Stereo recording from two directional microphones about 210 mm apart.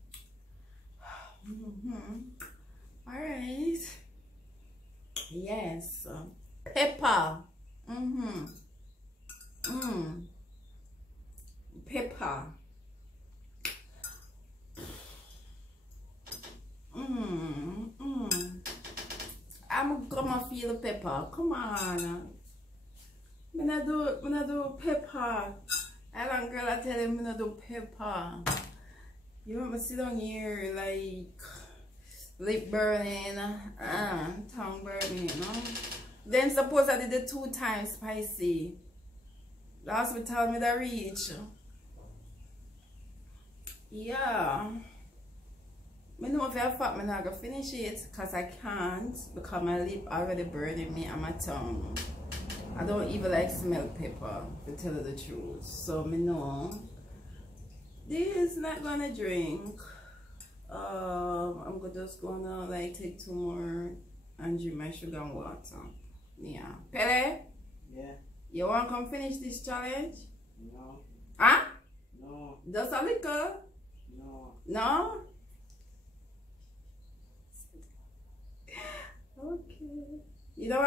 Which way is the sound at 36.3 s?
Centre (ahead or behind).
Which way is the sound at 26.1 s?
Centre (ahead or behind).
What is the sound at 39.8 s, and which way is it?
Speech, centre (ahead or behind).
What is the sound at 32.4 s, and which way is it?
Speech, centre (ahead or behind).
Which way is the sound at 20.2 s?
Centre (ahead or behind).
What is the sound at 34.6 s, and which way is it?
Speech, centre (ahead or behind).